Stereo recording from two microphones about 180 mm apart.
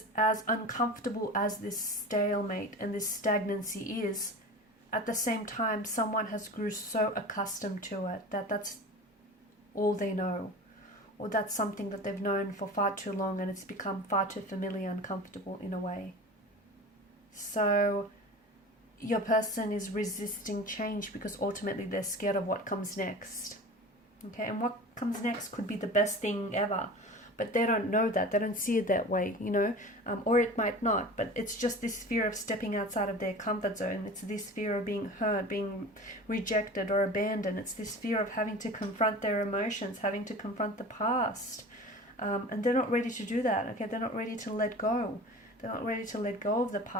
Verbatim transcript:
as uncomfortable as this stalemate and this stagnancy is, at the same time, someone has grew so accustomed to it that that's all they know, or that's something that they've known for far too long and it's become far too familiar and comfortable in a way. So your person is resisting change because ultimately they're scared of what comes next. Okay, and what comes next could be the best thing ever, but they don't know that. They don't see it that way, you know, um, or it might not, but it's just this fear of stepping outside of their comfort zone. It's this fear of being hurt, being rejected or abandoned. It's this fear of having to confront their emotions, having to confront the past. Um, and they're not ready to do that, okay? They're not ready to let go. They're not ready to let go of the past.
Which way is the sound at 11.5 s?
45° left (ahead or behind).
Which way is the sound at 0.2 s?
45° left (ahead or behind).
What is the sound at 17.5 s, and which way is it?
Speech, 45° left (ahead or behind).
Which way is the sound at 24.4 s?
45° left (ahead or behind).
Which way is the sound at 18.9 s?
50° left (ahead or behind).